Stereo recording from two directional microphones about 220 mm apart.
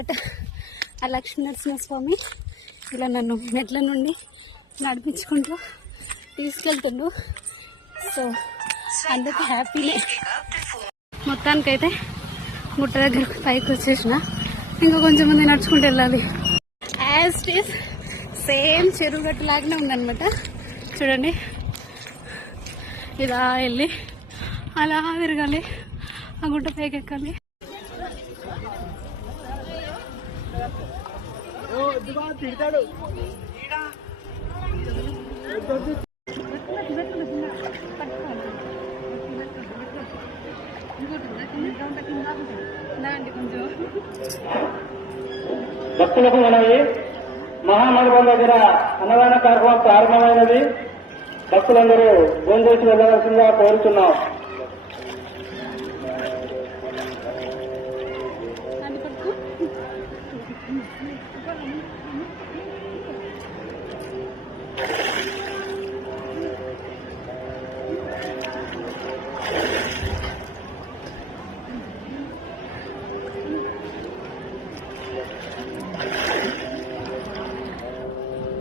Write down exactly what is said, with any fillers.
ఆ లక్ష్మీ నరసింహస్వామి ఇలా నన్ను మెట్ల నుండి నడిపించుకుంటూ తీసుకెళ్తుండు. సో అందుకు హ్యాపీనే. మొత్తానికైతే గుట్ట దగ్గర పైకి వచ్చేసిన. ఇంకా కొంచెం మంది నడుచుకుంటూ వెళ్ళాలి. యాజ్ ఇట్ ఈస్ సేమ్ చెరువు గట్టు లాగానే ఉందన్నమాట. చూడండి, ఇలా వెళ్ళి అలా తిరగాలి, ఆ గుట్ట పైకి ఎక్కాలి. భక్తులకు మనవి, మహామండపం దగ్గర అన్నదాన కార్యక్రమం ప్రారంభమైనది. భక్తులందరూ భోంచేసి వెళ్ళవలసిందిగా కోరుతున్నాం.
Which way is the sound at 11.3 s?
5° left (ahead or behind).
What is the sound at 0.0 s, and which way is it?
Speech, 15° left (ahead or behind).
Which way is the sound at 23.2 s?
10° left (ahead or behind).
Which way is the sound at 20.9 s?
5° left (ahead or behind).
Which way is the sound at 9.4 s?
20° left (ahead or behind).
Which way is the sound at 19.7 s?
10° left (ahead or behind).